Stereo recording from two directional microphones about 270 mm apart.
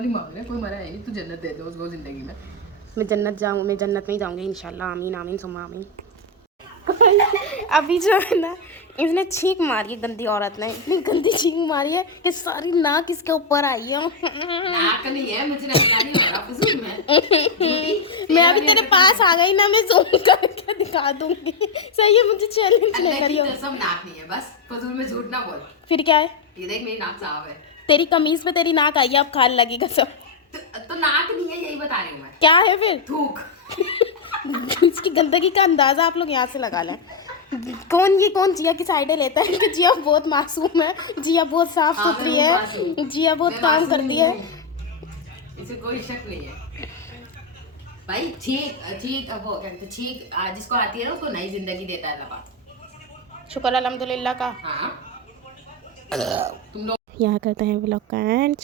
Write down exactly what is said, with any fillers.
मांग रहे कोई मरा है नहीं, तू जन्नत दे दो उसको जिंदगी में। मैं जन्नत जाऊँ, मैं जन्नत में ही जाऊँगी इंशाल्लाह। आमीन आमीन सुम्मा आमीन। अभी जो है ना इसने छींक मारी है, गंदी औरत ने इतनी गंदी छींक मारी है कि सारी नाक इसके ऊपर आई है। नाक नहीं है, मुझे नहीं हो रहा फुजूल में। मैं अभी तेरे पास आ गई ना, मैं ज़ूम करके दिखा दूंगी। सही है, मुझे चैलेंज नहीं करियो। सब नाक नहीं है, बस फुजूल में झूठ ना बोल। फिर क्या है? ये देख मेरी नाक साफ है। तेरी कमीज पे तेरी नाक आई है, अब खाल लगेगा सब। तो नाक नहीं है, यही बता रही हूँ मैं। क्या है फिर? थूक। इसकी गंदगी का अंदाजा आप लोग यहाँ से लगा लें। कौन ये कौन जिया की साइडें लेता है कि जिया बहुत मासूम है, जिया बहुत साफ सुथरी है, जिया बहुत काम करती है, इसे कोई शक नहीं है भाई। ठीक ठीक वो कहते ठीक जिसको आती है ना उसको नई जिंदगी देता है अल्लाह। शुक्र अल्हम्दुलिल्लाह का। हाँ तुम लोग यहाँ करते हैं व्लॉग का एंड।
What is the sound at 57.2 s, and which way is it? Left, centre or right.
Speech, right.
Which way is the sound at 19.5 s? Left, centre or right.
Centre.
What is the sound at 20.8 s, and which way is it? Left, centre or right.
A woman's voice, left.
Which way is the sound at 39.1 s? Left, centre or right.
Centre.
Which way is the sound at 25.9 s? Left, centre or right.
Centre.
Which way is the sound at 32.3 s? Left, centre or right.
Centre.